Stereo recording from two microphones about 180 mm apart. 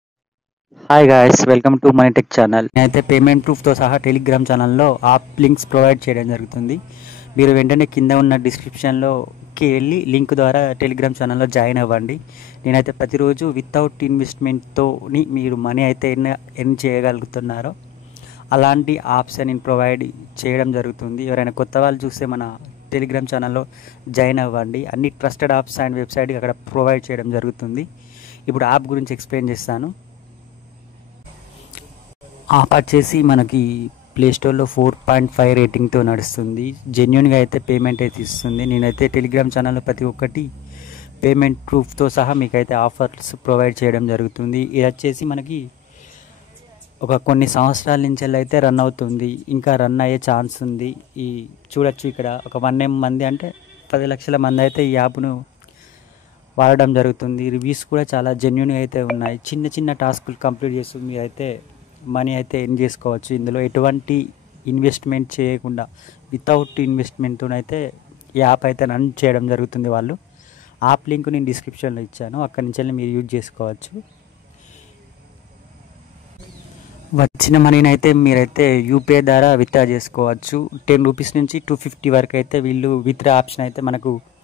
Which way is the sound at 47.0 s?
45° left (ahead or behind).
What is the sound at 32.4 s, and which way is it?
A man's voice, 60° left (ahead or behind).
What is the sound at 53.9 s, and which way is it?
Speech, 65° left (ahead or behind).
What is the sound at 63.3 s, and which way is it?
Speech, 45° left (ahead or behind).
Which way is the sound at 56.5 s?
55° left (ahead or behind).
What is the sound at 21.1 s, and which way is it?
Speech, 50° left (ahead or behind).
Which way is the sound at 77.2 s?
60° left (ahead or behind).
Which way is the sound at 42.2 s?
50° left (ahead or behind).